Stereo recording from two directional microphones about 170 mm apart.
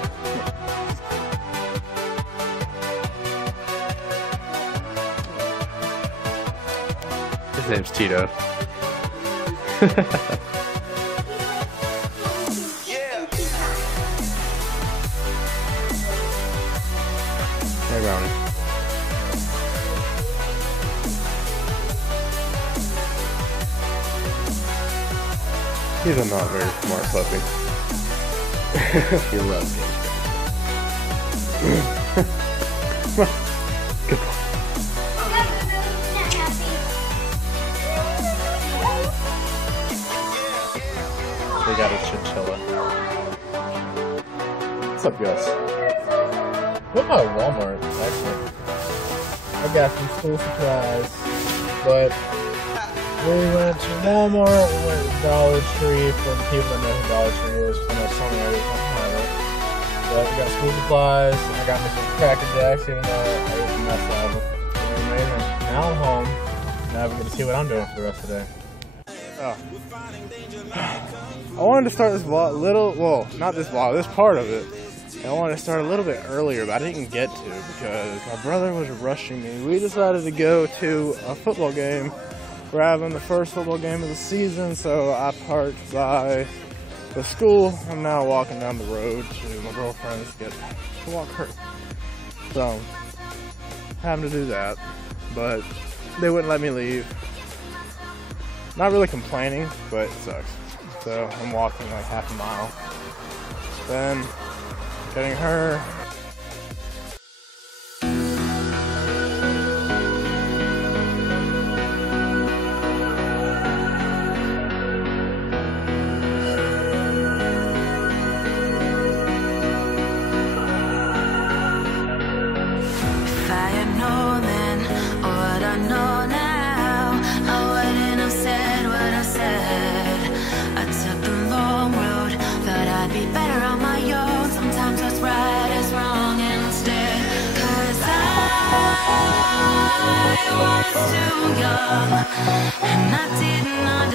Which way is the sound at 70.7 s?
10° left (ahead or behind).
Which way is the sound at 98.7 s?
5° left (ahead or behind).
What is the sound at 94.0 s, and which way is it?
Speech, 10° left (ahead or behind).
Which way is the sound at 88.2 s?
5° left (ahead or behind).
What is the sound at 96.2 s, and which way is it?
Speech, 15° left (ahead or behind).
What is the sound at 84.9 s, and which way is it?
Speech, centre (ahead or behind).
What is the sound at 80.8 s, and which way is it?
Speech, 15° left (ahead or behind).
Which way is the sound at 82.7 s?
5° left (ahead or behind).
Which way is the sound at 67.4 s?
Centre (ahead or behind).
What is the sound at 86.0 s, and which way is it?
Speech, 10° left (ahead or behind).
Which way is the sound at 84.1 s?
20° left (ahead or behind).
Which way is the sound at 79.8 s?
Centre (ahead or behind).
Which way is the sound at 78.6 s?
15° left (ahead or behind).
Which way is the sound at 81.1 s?
Centre (ahead or behind).